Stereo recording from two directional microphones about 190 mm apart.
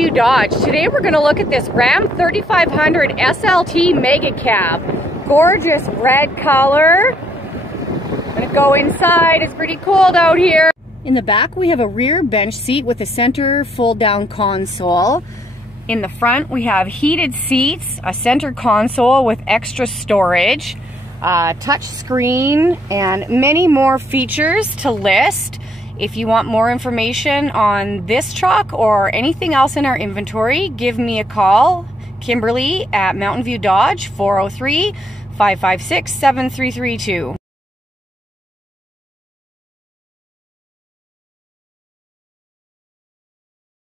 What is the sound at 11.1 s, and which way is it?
A woman's voice, 25° left (ahead or behind).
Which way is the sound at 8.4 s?
10° left (ahead or behind).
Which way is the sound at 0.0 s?
Centre (ahead or behind).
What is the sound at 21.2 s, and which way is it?
Speech, 15° right (ahead or behind).